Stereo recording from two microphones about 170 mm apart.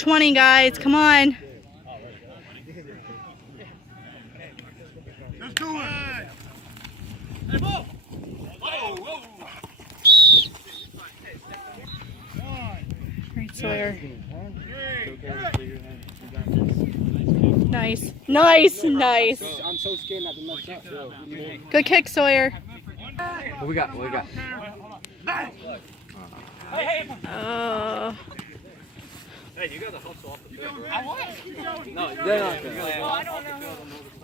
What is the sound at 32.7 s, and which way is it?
Speech, 40° left (ahead or behind).